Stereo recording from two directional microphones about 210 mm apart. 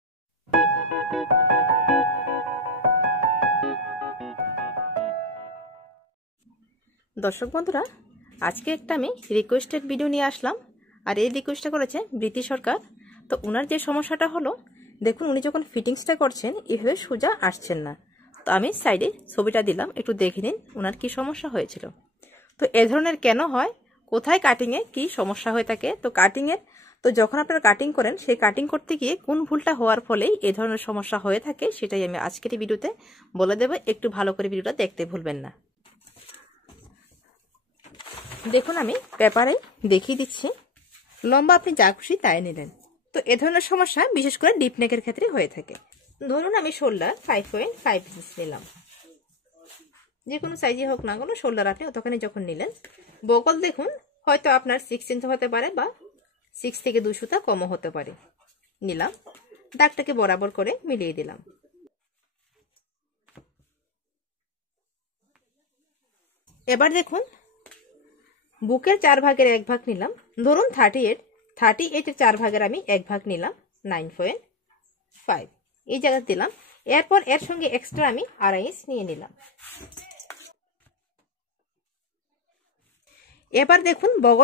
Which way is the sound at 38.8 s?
5° left (ahead or behind).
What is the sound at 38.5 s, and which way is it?
Speech, 25° left (ahead or behind).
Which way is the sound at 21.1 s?
5° left (ahead or behind).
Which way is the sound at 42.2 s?
40° left (ahead or behind).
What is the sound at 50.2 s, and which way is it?
Speech, 45° left (ahead or behind).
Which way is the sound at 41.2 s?
45° left (ahead or behind).